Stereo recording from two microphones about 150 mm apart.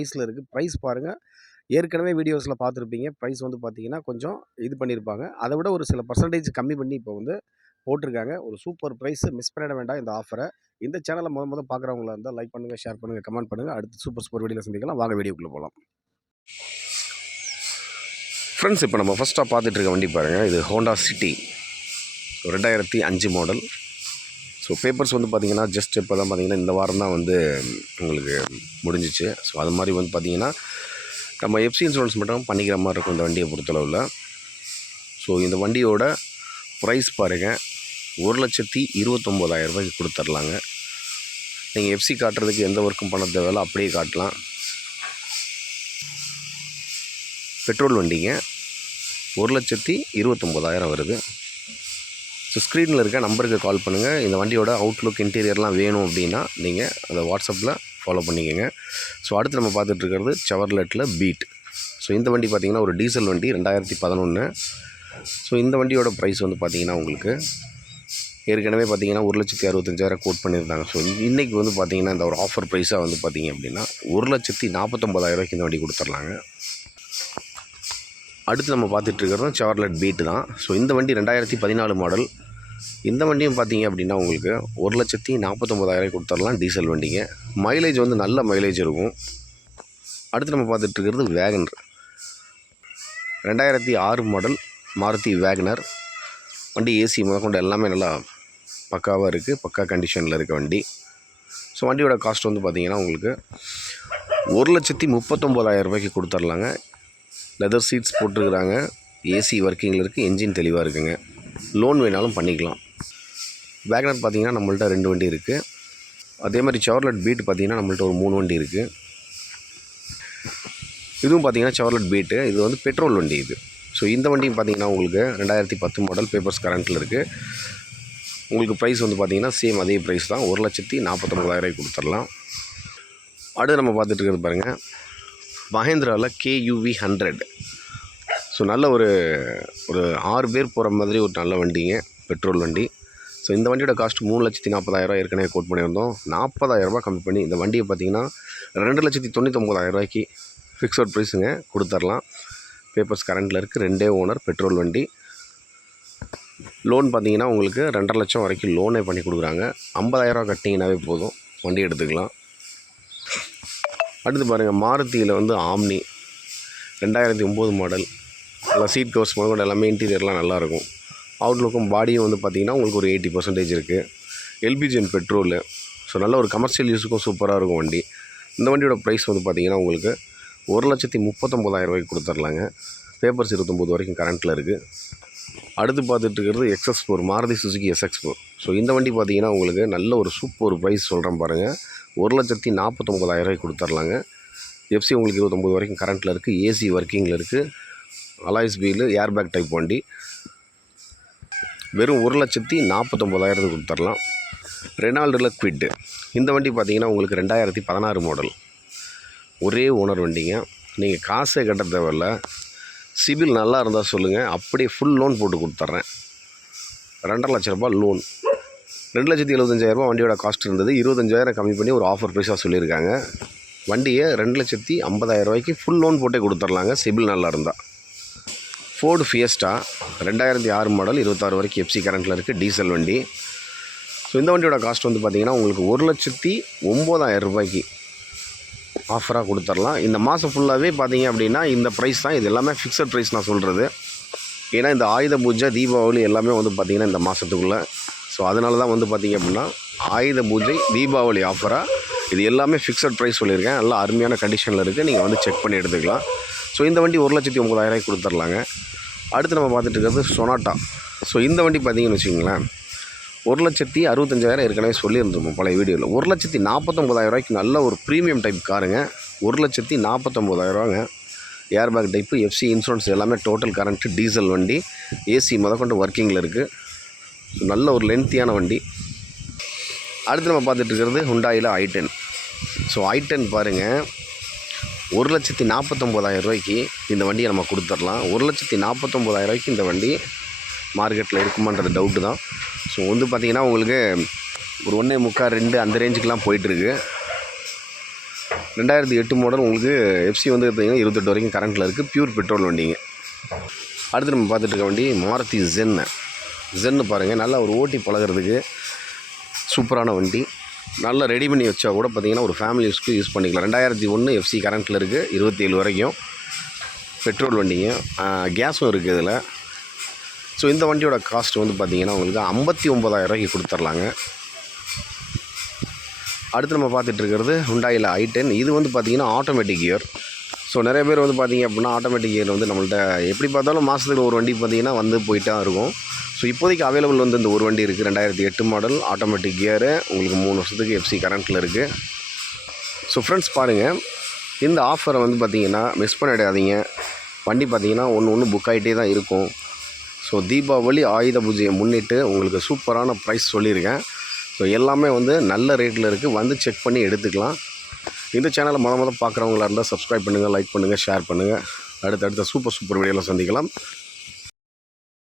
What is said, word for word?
ப்ரைஸில் இருக்குது. ப்ரைஸ் பாருங்கள், ஏற்கனவே வீடியோஸில் பார்த்துருப்பீங்க. ப்ரைஸ் வந்து பார்த்திங்கன்னா கொஞ்சம் இது பண்ணியிருப்பாங்க, அதை விட ஒரு சில பர்சன்டேஜ் கம்மி பண்ணி இப்போ வந்து போட்டிருக்காங்க. ஒரு சூப்பர் ப்ரைஸு, மிஸ் பண்ணிட வேண்டாம் இந்த ஆஃபரை. இந்த சேனலை முத முதல் பார்க்குறவங்களா இருந்தால் லைக் பண்ணுங்கள், ஷேர் பண்ணுங்கள், கமெண்ட் பண்ணுங்கள். அடுத்து சூப்பர் சூப்பர் வீடியோவில் சந்திக்கலாம். வாங்க வீடியோக்குள்ளே போகலாம். ஃப்ரெண்ட்ஸ், இப்போ நம்ம ஃபஸ்ட்டாக பார்த்துட்டு இருக்க வண்டி பாருங்கள். இது ஹோண்டா சிட்டி ரெண்டாயிரத்தி அஞ்சு மாடல். ஸோ பேப்பர்ஸ் வந்து பார்த்திங்கன்னா ஜஸ்ட் இப்போ தான் பார்த்திங்கன்னா இந்த வாரம் தான் வந்து உங்களுக்கு முடிஞ்சிச்சு. ஸோ அது மாதிரி வந்து பார்த்திங்கன்னா நம்ம எஃப்சி இன்சூரன்ஸ் மட்டும் பண்ணிக்கிற மாதிரி இருக்கும் இந்த வண்டியை பொறுத்தளவில். ஸோ இந்த வண்டியோட ப்ரைஸ் பாருங்கள், ஒரு லட்சத்தி இருபத்தொம்போதாயிரம் ரூபாய்க்கு கொடுத்துர்லாங்க. நீங்கள் எஃப்சி காட்டுறதுக்கு எந்த ஒர்க்கும் பண்ண தேவையில்ல, அப்படியே காட்டலாம். பெட்ரோல் வண்டிங்க, ஒரு லட்சத்தி இருபத்தொம்போதாயிரம் வருது. ஸோ ஸ்க்ரீனில் இருக்க நம்பருக்கு கால் பண்ணுங்கள். இந்த வண்டியோட அவுட்லுக் இன்டீரியர்லாம் வேணும் அப்படின்னா நீங்கள் அதை வாட்ஸ்அப்பில் ஃபாலோ பண்ணிக்கோங்க. ஸோ அடுத்து நம்ம பார்த்துட்ருக்கிறது செவர்லெட்டில் பீட். ஸோ இந்த வண்டி பார்த்திங்கன்னா ஒரு டீசல் வண்டி, ரெண்டாயிரத்தி பதினொன்று. ஸோ இந்த வண்டியோட ப்ரைஸ் வந்து பார்த்திங்கன்னா உங்களுக்கு ஏற்கனவே பார்த்திங்கன்னா ஒரு லட்சத்தி அறுபத்தஞ்சாயிரம் கோட் பண்ணியிருந்தாங்க. ஸோ இன்றைக்கி வந்து பார்த்திங்கன்னா இந்த ஒரு ஆஃபர் ப்ரைஸாக வந்து பார்த்திங்க அப்படின்னா ஒரு லட்சத்தி நாற்பத்தொம்பதாயிரம் ரூபாய்க்கு இந்த வண்டி கொடுத்துர்லாங்க. அடுத்து நம்ம பார்த்துட்ருக்கிறதும் செவர்லெட் பீட்டு தான். ஸோ இந்த வண்டி ரெண்டாயிரத்தி பதினாலு மாடல். இந்த வண்டியும் பார்த்திங்க அப்படின்னா உங்களுக்கு ஒரு லட்சத்தி நாற்பத்தொம்பதாயிரம் கொடுத்துடலாம், டீசல் வண்டிங்க. மைலேஜ் வந்து நல்ல மைலேஜ் இருக்கும். அடுத்து நம்ம பார்த்துட்ருக்கிறது வேகனர், ரெண்டாயிரத்தி ஆறு மாடல் மாருதி வேகனர். வண்டி ஏசி முதற்கொண்டு எல்லாமே நல்லா பக்காவாக இருக்குது, பக்கா கண்டிஷனில் இருக்க வண்டி. ஸோ வண்டியோட காஸ்ட் வந்து பார்த்திங்கன்னா உங்களுக்கு ஒரு லட்சத்தி முப்பத்தொம்போதாயிரம் ரூபாய்க்கு கொடுத்துர்லாங்க. லெதர் சீட்ஸ் போட்டிருக்கிறாங்க, ஏசி ஒர்க்கிங்கில் இருக்குது, என்ஜின் தெளிவாக இருக்குங்க. லோன் வேணாலும் பண்ணிக்கலாம். வேகனர் பார்த்திங்கன்னா நம்மள்ட்ட ரெண்டு வண்டி இருக்குது. அதே மாதிரி செவர்லெட் பீட் பார்த்திங்கன்னா நம்மள்ட்ட ஒரு மூணு வண்டி இருக்குது. இதுவும் பார்த்திங்கன்னா செவர்லெட் பீட்டு, இது வந்து பெட்ரோல் வண்டி இது. ஸோ இந்த வண்டியும் பார்த்திங்கன்னா உங்களுக்கு ரெண்டாயிரத்தி பத்து மாடல், பேப்பர்ஸ் கரண்ட்டில் இருக்குது. உங்களுக்கு ப்ரைஸ் வந்து பார்த்திங்கன்னா சேம் அதே ப்ரைஸ் தான், ஒரு லட்சத்தி நாற்பத்தொம்பதாயிரம் கொடுத்துடலாம். அடுத்து நம்ம பார்த்துட்டு இருக்கிறது பாருங்கள், மஹேந்திராவில் கேயூவி ஹண்ட்ரட். ஸோ நல்ல ஒரு ஒரு ஆறு பேர் போகிற மாதிரி ஒரு நல்ல வண்டிங்க, பெட்ரோல் வண்டி. ஸோ இந்த வண்டியோட காஸ்ட் மூணு லட்சத்தி நாற்பதாயிரம் ஏற்கனவே கோட் பண்ணியிருந்தோம். நாற்பதாயிரரூபா கம்மி பண்ணி இந்த வண்டியை பார்த்திங்கன்னா ரெண்டு லட்சத்தி தொண்ணூத்தொம்பதாயிரம் ரூபாய்க்கு ஃபிக்ஸட் ப்ரைஸுங்க கொடுத்துர்லாம். பேப்பர்ஸ் கரண்ட்டில் இருக்குது, ரெண்டே ஓனர், பெட்ரோல் வண்டி. லோன் பார்த்திங்கன்னா உங்களுக்கு ரெண்டரை லட்சம் வரைக்கும் லோனே பண்ணி கொடுக்குறாங்க. ஐம்பதாயிரரூவா கட்டிங்கனாவே போதும், வண்டி எடுத்துக்கலாம். அடுத்து பாருங்கள், மாருதியில் வந்து ஆம்னி ரெண்டாயிரத்தி ஒம்பது மாடல். நல்லா சீட் கவர்ஸ் முதல்ல எல்லாமே இன்டீரியர்லாம் நல்லாயிருக்கும். அவுட்லுக்கும் பாடியும் வந்து பார்த்திங்கன்னா உங்களுக்கு ஒரு எயிட்டி பர்சன்டேஜ் இருக்குது. LPG and petrol. ஸோ நல்ல ஒரு கமர்ஷியல் யூஸுக்கும் சூப்பராக இருக்கும் வண்டி. இந்த வண்டியோட ப்ரைஸ் வந்து பார்த்திங்கன்னா உங்களுக்கு ஒரு லட்சத்தி முப்பத்தொம்பதாயிரம் ரூபாய்க்கு கொடுத்துர்லாங்க. பேப்பர்ஸ் இருபத்தொம்போது வரைக்கும் கரண்ட்டில் இருக்குது. அடுத்து பார்த்துட்டு இருக்கிறது XX four, Maruti Suzuki SX four. So இந்த வண்டி பார்த்திங்கன்னா உங்களுக்கு நல்ல ஒரு சூப்பர் ப்ரைஸ் சொல்கிறேன் பாருங்கள், ஒரு லட்சத்தி நாற்பத்தொம்பதாயிரம் ரூபாய்க்கு கொடுத்துர்லாங்க. எஃப்சி உங்களுக்கு இருபத்தொம்போது வரைக்கும் கரண்ட்டில் இருக்குது, ஏசி ஒர்க்கிங்கில் இருக்குது, அலாய்ஸ் வீலு, ஏர்பேக் டைப் வண்டி. வெறும் ஒரு லட்சத்தி நாற்பத்தொம்போதாயிரத்துக்கு கொடுத்துடலாம். ரெனால்டில் குவிட். இந்த வண்டி பார்த்திங்கன்னா உங்களுக்கு ரெண்டாயிரத்தி பதினாறு மாடல், ஒரே ஓனர் வண்டிங்க. நீங்கள் காசே கட்ட தேவையில்ல, சிபில் நல்லா இருந்தால் சொல்லுங்கள், அப்படியே ஃபுல் லோன் போட்டு கொடுத்துட்றேன். ரெண்டரை லட்ச ரூபா லோன். ரெண்டு லட்சத்தி எழுபத்தஞ்சாயிரரூபா வண்டியோட காஸ்ட் இருந்தது. இருபத்தஞ்சாயிரம் கம்மி பண்ணி ஒரு ஆஃபர் ப்ரைஸாக சொல்லியிருக்காங்க. வண்டியை ரெண்டு லட்சத்தி ஐம்பதாயிரம் ரூபாய்க்கு ஃபுல் லோன் போட்டே கொடுத்துர்லாங்க, சிபில் நல்லா இருந்தால். ஃபோர்டு ஃபியஸ்டா ரெண்டாயிரத்தி ஆறு மாடல், இருபத்தாறு வரைக்கும் எஃப்சி கரண்ட்டில் இருக்குது, டீசல் வண்டி. ஸோ இந்த வண்டியோட காஸ்ட் வந்து பார்த்திங்கன்னா உங்களுக்கு ஒரு லட்சத்தி ஒம்பதாயிரம் ரூபாய்க்கு ஆஃபராக கொடுத்துர்லாம். இந்த மாதம் ஃபுல்லாகவே பார்த்திங்க அப்படின்னா இந்த ப்ரைஸ் தான். இது எல்லாமே ஃபிக்ஸட் ப்ரைஸ் நான் சொல்கிறது. ஏன்னா இந்த ஆயுத பூஜை, தீபாவளி எல்லாமே வந்து பார்த்திங்கன்னா இந்த மாதத்துக்குள்ளே. ஸோ அதனால தான் வந்து பார்த்திங்க அப்படின்னா ஆயுத பூஜை, தீபாவளி ஆஃபராக இது எல்லாமே ஃபிக்ஸட் ப்ரைஸ் சொல்லியிருக்கேன். நல்லா அருமையான கண்டிஷனில் இருக்குது, நீங்கள் வந்து செக் பண்ணி எடுத்துக்கலாம். ஸோ இந்த வண்டி ஒரு லட்சத்தி ஒம்பதாயிரம் கொடுத்துர்லாங்க. அடுத்து நம்ம பார்த்துட்டு இருக்கிறது சொனாட்டா. ஸோ இந்த வண்டி பார்த்திங்கன்னு வச்சுக்கிங்களேன், ஒரு லட்சத்தி அறுபத்தஞ்சாயிரம் ஏற்கனவே சொல்லியிருந்துருப்போம் பழைய வீடியோவில். ஒரு லட்சத்தி நாற்பத்தொம்பதாயிரம் ரூபாய்க்கு நல்ல ஒரு ப்ரீமியம் டைப் காருங்க. ஒரு லட்சத்தி நாற்பத்தொம்பதாயிரரூவாங்க. ஏர்பேக் டைப்பு, எஃப்சி இன்சூரன்ஸ் எல்லாமே டோட்டல் கரண்ட்டு, டீசல் வண்டி, ஏசி முதற்கொண்டு ஒர்க்கிங்கில் இருக்குது. ஸோ நல்ல ஒரு லென்த்தியான வண்டி. அடுத்து நம்ம பார்த்துட்டு இருக்கிறது ஹுண்டாயில் ஐ டென். ஸோ ஐ டென் பாருங்கள், ஒரு லட்சத்தி நாற்பத்தொம்பதாயிரம் ரூபாய்க்கு இந்த வண்டியை நம்ம கொடுத்துடலாம். ஒரு லட்சத்தி நாற்பத்தொம்பதாயிரம் ரூபாய்க்கு இந்த வண்டி மார்க்கெட்டில் இருக்குமான்றது டவுட்டு தான். ஸோ வந்து பார்த்திங்கன்னா உங்களுக்கு ஒரு ஒன்றே முக்கால் ரெண்டு அந்த ரேஞ்சுக்கெலாம் போயிட்டுருக்கு. ரெண்டாயிரத்தி எட்டு மாடல், உங்களுக்கு எஃப்சி வந்து பார்த்திங்கன்னா இருபத்தெட்டு வரைக்கும் கரண்ட்டில் இருக்குது, பியூர் பெட்ரோல் வண்டிங்க. அடுத்து நம்ம பார்த்துட்டு இருக்க வண்டி மாருதி ஜென்னு. ஜென்னு பாருங்கள், நல்லா ஒரு ஓட்டி பழகிறதுக்கு சூப்பரான வண்டி. நல்லா ரெடி பண்ணி வச்சா கூட பார்த்திங்கன்னா ஒரு ஃபேமிலி யூஸ்க்கு யூஸ் பண்ணிக்கலாம். ரெண்டாயிரத்தி ஒன்று எஃப்சி கரண்ட்டில் இருக்குது, இருபத்தி ஏழு வரைக்கும் பெட்ரோல் வண்டிங்க, கேஸும் இருக்குது இதில். ஸோ இந்த வண்டியோட காஸ்ட் வந்து பார்த்திங்கன்னா உங்களுக்கு ஐம்பத்தி ஒம்பதாயிரம் ரூபாய்க்கு கொடுத்துர்லாங்க. அடுத்து நம்ம பார்த்துட்டு இருக்கிறது ஹுண்டாயில் ஐ டென். இது வந்து பார்த்திங்கன்னா ஆட்டோமேட்டிக் கியர். ஸோ நிறைய பேர் வந்து பார்த்திங்க அப்படின்னா ஆட்டோமேட்டிக் கியர் வந்து நம்மள்ட்ட எப்படி பார்த்தாலும் மாதத்துக்கு ஒரு வண்டி பார்த்திங்கன்னா வந்து போயிட்டே இருக்கும். ஸோ இப்போதைக்கு அவைலபிள் வந்து இந்த ஒரு வண்டி இருக்குது, ரெண்டாயிரத்தி எட்டு மாடல் ஆட்டோமேட்டிக் கியரு, உங்களுக்கு மூணு வருஷத்துக்கு எஃப்சி கரண்ட்டில் இருக்குது. ஸோ ஃப்ரெண்ட்ஸ் பாருங்கள், இந்த ஆஃபரை வந்து பார்த்திங்கன்னா மிஸ் பண்ணிடாதீங்க. வண்டி பார்த்திங்கன்னா ஒன்று ஒன்று புக் ஆகிட்டே தான் இருக்கும். ஸோ தீபாவளி ஆயுத பூஜையை முன்னிட்டு உங்களுக்கு சூப்பரான ப்ரைஸ் சொல்லியிருக்கேன். ஸோ எல்லாமே வந்து நல்ல ரேட்டில் இருக்குது, வந்து செக் பண்ணி எடுத்துக்கலாம். இந்த சேனலை முத முத பார்க்குறவங்களா இருந்தால் சப்ஸ்கிரைப் பண்ணுங்கள், லைக் பண்ணுங்கள், ஷேர் பண்ணுங்கள். அடுத்தடுத்த சூப்பர் சூப்பர் வீடியோவில் சந்திக்கலாம்.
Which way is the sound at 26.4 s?
15° right (ahead or behind).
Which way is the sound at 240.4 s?
Centre (ahead or behind).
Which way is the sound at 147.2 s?
10° left (ahead or behind).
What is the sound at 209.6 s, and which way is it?
Speech, 5° right (ahead or behind).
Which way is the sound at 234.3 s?
5° right (ahead or behind).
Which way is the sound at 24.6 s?
10° right (ahead or behind).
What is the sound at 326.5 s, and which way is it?
Speech, 10° left (ahead or behind).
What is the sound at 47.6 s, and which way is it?
Speech, centre (ahead or behind).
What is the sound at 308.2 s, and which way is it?
Rub, 20° left (ahead or behind).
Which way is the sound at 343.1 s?
5° right (ahead or behind).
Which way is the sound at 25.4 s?
5° right (ahead or behind).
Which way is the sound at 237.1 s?
Centre (ahead or behind).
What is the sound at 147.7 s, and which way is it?
Speech, centre (ahead or behind).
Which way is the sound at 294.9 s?
35° right (ahead or behind).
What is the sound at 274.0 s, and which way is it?
Speech, 5° right (ahead or behind).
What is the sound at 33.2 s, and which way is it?
Speech, 10° left (ahead or behind).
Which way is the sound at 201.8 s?
Centre (ahead or behind).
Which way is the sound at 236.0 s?
10° right (ahead or behind).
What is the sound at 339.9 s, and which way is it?
Speech, 10° right (ahead or behind).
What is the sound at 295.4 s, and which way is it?
Speech, 15° right (ahead or behind).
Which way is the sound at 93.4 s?
5° right (ahead or behind).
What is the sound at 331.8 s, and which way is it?
Speech, 10° left (ahead or behind).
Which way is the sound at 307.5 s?
30° left (ahead or behind).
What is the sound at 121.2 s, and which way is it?
Speech, 10° right (ahead or behind).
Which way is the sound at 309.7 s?
5° right (ahead or behind).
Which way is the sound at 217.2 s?
Centre (ahead or behind).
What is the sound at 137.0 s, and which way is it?
Speech, centre (ahead or behind).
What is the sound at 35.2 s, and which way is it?
Speech, centre (ahead or behind).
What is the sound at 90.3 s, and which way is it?
Speech, centre (ahead or behind).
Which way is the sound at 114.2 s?
Centre (ahead or behind).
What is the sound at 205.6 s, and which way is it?
Speech, 5° right (ahead or behind).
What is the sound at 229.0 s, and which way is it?
Speech, 5° right (ahead or behind).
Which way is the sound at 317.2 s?
Centre (ahead or behind).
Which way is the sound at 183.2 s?
5° right (ahead or behind).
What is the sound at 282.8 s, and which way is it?
Speech, centre (ahead or behind).